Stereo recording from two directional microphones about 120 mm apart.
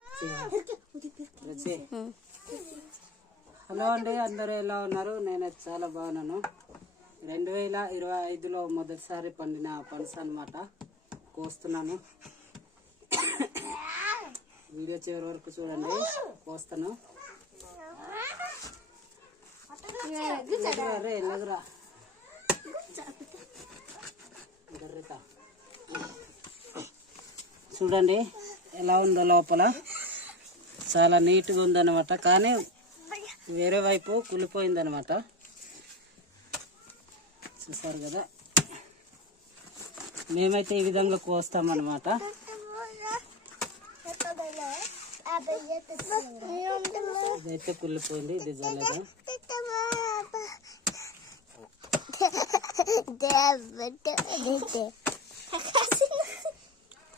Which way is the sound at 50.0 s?
30° left (ahead or behind).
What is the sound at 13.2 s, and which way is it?
Cough, 20° right (ahead or behind).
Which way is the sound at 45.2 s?
25° right (ahead or behind).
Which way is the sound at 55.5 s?
40° right (ahead or behind).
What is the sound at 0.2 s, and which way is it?
Speech, 15° right (ahead or behind).